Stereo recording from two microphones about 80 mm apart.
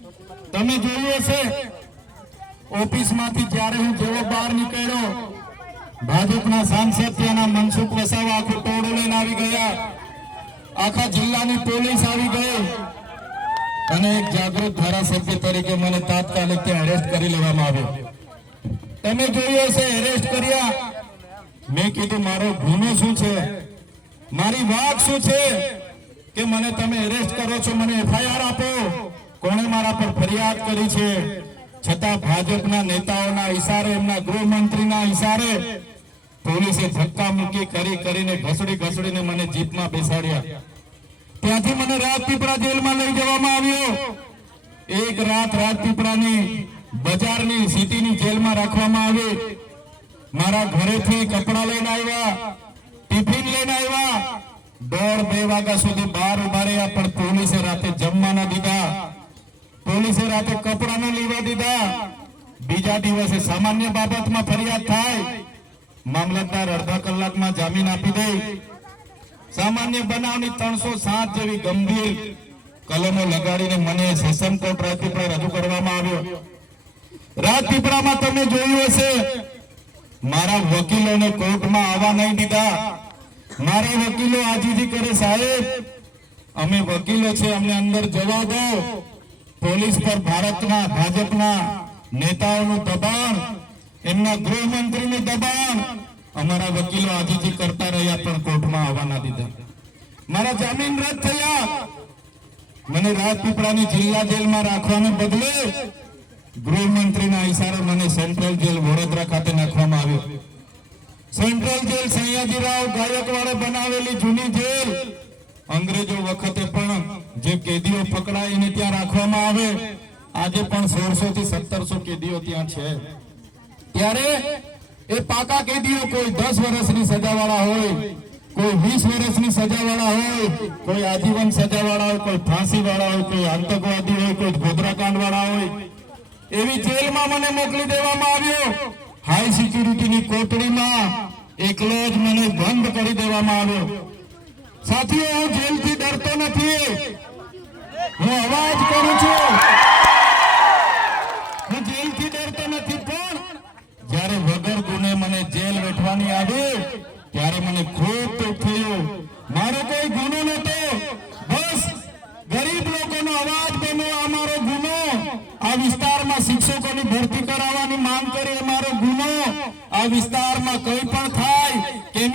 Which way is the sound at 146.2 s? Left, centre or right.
Right.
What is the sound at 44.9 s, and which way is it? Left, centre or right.
A man's voice, right.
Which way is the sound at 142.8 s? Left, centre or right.
Right.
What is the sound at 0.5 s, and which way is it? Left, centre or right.
A man's voice, centre.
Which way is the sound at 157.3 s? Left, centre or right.
Right.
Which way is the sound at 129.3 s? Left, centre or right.
Centre.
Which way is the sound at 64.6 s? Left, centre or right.
Centre.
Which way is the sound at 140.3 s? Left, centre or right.
Right.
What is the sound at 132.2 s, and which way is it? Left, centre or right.
A man's voice, right.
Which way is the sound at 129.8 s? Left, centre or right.
Centre.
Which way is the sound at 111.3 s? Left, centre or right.
Centre.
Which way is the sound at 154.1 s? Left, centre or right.
Right.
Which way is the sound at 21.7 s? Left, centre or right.
Right.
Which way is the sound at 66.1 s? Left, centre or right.
Centre.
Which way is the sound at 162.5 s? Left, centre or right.
Right.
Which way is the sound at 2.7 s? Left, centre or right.
Right.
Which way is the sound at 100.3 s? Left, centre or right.
Right.